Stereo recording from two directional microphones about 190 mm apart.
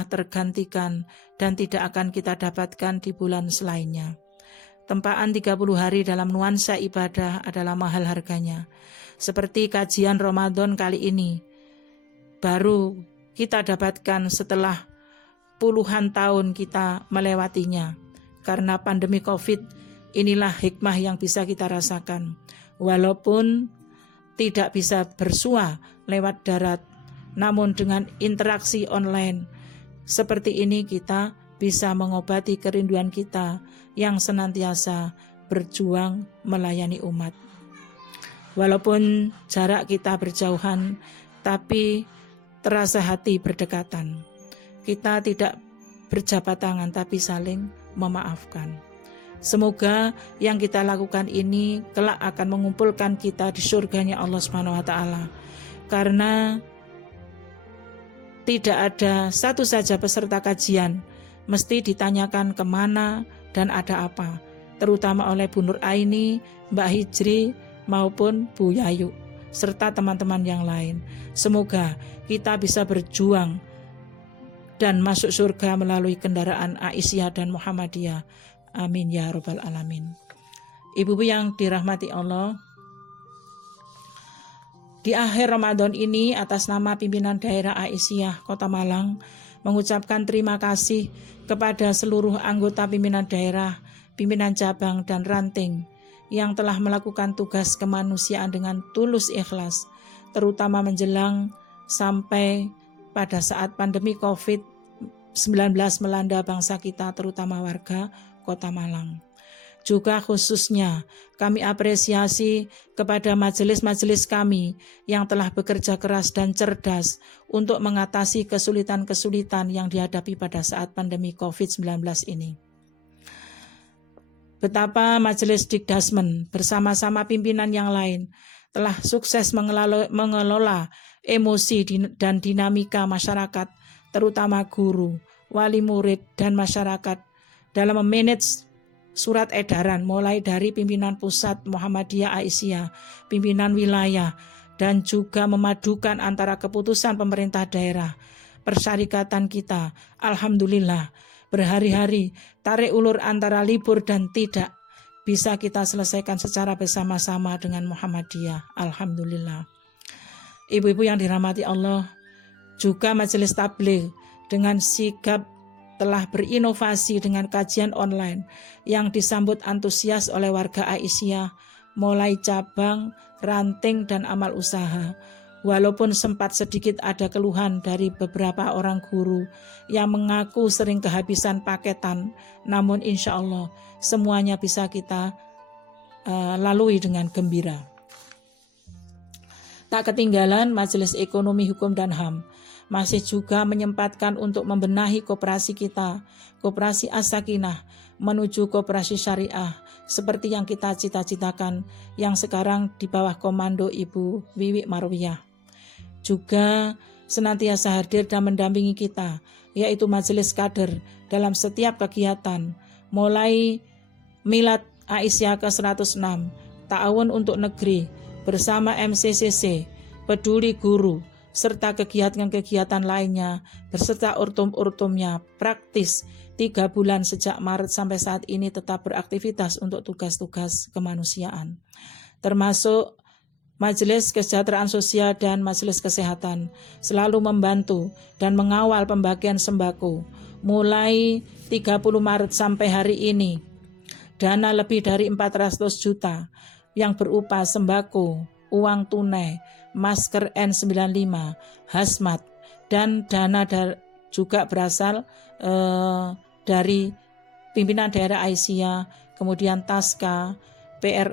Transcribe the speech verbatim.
tergantikan dan tidak akan kita dapatkan di bulan selainnya. Tempaan tiga puluh hari dalam nuansa ibadah adalah mahal harganya. Seperti kajian Ramadan kali ini, baru kita dapatkan setelah puluhan tahun kita melewatinya. Karena pandemi COVID, inilah hikmah yang bisa kita rasakan. Walaupun tidak bisa bersua lewat darat, namun dengan interaksi online seperti ini kita bisa mengobati kerinduan kita yang senantiasa berjuang melayani umat. Walaupun jarak kita berjauhan, tapi terasa hati berdekatan. Kita tidak berjabat tangan, tapi saling memaafkan. Semoga yang kita lakukan ini kelak akan mengumpulkan kita di surganya Allah Subhanahu wa taala. Karena tidak ada satu saja peserta kajian mesti ditanyakan kemana dan ada apa, terutama oleh Bu Nur Aini, Mbak Hijri maupun Bu Yayu serta teman-teman yang lain. Semoga kita bisa berjuang dan masuk surga melalui kendaraan Aisyah dan Muhammadiyah. Amin ya rabbal alamin. Ibu-ibu yang dirahmati Allah, di akhir Ramadan ini atas nama pimpinan daerah Aisyah Kota Malang mengucapkan terima kasih kepada seluruh anggota pimpinan daerah, pimpinan cabang dan ranting yang telah melakukan tugas kemanusiaan dengan tulus ikhlas, terutama menjelang sampai pada saat pandemi covid sembilan belas melanda bangsa kita, terutama warga Kota Malang. Juga khususnya kami apresiasi kepada majelis-majelis kami yang telah bekerja keras dan cerdas untuk mengatasi kesulitan-kesulitan yang dihadapi pada saat pandemi covid sembilan belas ini. Betapa Majelis Dikdasmen bersama-sama pimpinan yang lain telah sukses mengelola, mengelola emosi dan dinamika masyarakat, terutama guru, wali murid, dan masyarakat dalam memanage surat edaran mulai dari pimpinan pusat Muhammadiyah Aisyah, pimpinan wilayah, dan juga memadukan antara keputusan pemerintah daerah, persyarikatan kita. Alhamdulillah, berhari-hari tarik ulur antara libur dan tidak bisa kita selesaikan secara bersama-sama dengan Muhammadiyah. Alhamdulillah. Ibu-ibu yang dirahmati Allah, juga Majelis Tabligh dengan sigap telah berinovasi dengan kajian online yang disambut antusias oleh warga Aisyah, mulai cabang, ranting, dan amal usaha. Walaupun sempat sedikit ada keluhan dari beberapa orang guru yang mengaku sering kehabisan paketan, namun insya Allah semuanya bisa kita uh, lalui dengan gembira. Tak ketinggalan Majelis Ekonomi Hukum dan H A M masih juga menyempatkan untuk membenahi koperasi kita, koperasi As-Sakinah, menuju koperasi syariah, seperti yang kita cita-citakan, yang sekarang di bawah komando Ibu Wiwi Marwiyah. Juga senantiasa hadir dan mendampingi kita, yaitu Majelis Kader dalam setiap kegiatan, mulai Milad Aisyah ke seratus enam, Ta'awun untuk Negeri, bersama M C C C, Peduli Guru, serta kegiatan-kegiatan lainnya beserta urtum-urtumnya praktis tiga bulan sejak Maret sampai saat ini tetap beraktivitas untuk tugas-tugas kemanusiaan, termasuk Majelis Kesejahteraan Sosial dan Majelis Kesehatan selalu membantu dan mengawal pembagian sembako mulai tiga puluh Maret sampai hari ini. Dana lebih dari empat ratus juta yang berupa sembako, uang tunai, masker N sembilan puluh lima, hazmat, dan dana dar, juga berasal eh, dari pimpinan daerah Aisyah, kemudian Taska, P R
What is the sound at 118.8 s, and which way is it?
Speech, 40° left (ahead or behind).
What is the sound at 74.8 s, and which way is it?
A woman's voice, 40° left (ahead or behind).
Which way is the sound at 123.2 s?
40° left (ahead or behind).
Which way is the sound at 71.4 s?
40° left (ahead or behind).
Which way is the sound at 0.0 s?
50° left (ahead or behind).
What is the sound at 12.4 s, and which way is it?
A woman's voice, 50° left (ahead or behind).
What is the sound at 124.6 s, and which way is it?
Speech, 40° left (ahead or behind).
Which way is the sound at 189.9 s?
30° left (ahead or behind).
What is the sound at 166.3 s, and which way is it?
A woman's voice, 40° left (ahead or behind).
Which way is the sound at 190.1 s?
30° left (ahead or behind).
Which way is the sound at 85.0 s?
35° left (ahead or behind).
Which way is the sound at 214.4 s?
35° left (ahead or behind).